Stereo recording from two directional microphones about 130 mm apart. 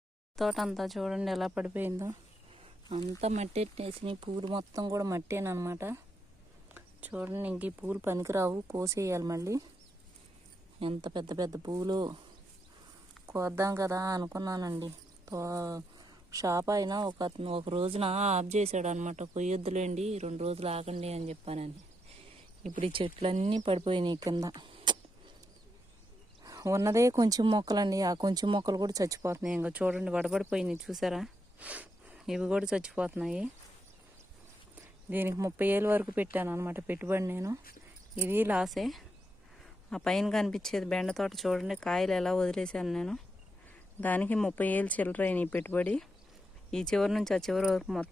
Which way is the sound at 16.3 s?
25° right (ahead or behind).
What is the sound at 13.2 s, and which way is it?
Speech, 25° right (ahead or behind).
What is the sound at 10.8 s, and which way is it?
Speech, 40° right (ahead or behind).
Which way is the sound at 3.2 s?
55° right (ahead or behind).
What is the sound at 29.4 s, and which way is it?
Speech, 10° right (ahead or behind).